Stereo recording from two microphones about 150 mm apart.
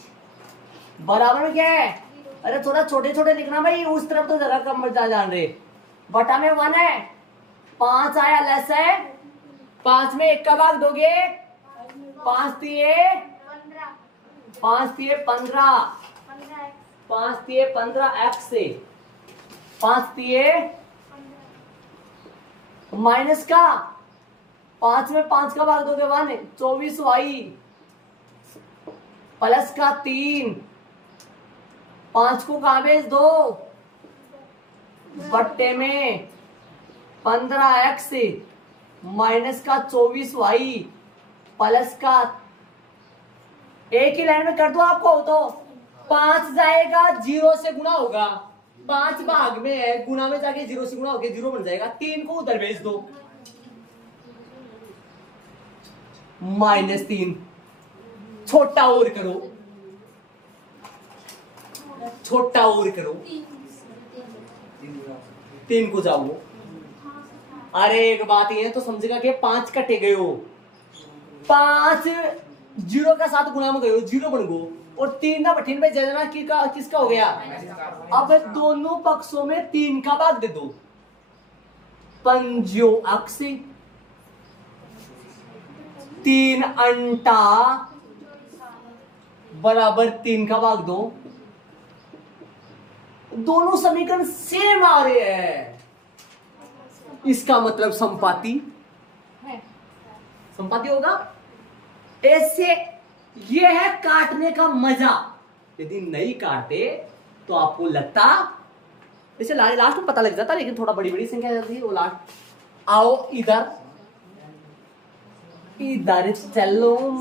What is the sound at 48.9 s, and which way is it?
Speech, 55° left (ahead or behind).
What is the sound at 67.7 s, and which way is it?
Speech, 45° left (ahead or behind).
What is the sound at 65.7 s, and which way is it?
Speech, 60° left (ahead or behind).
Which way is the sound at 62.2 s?
55° left (ahead or behind).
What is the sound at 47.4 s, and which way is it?
Speech, 40° left (ahead or behind).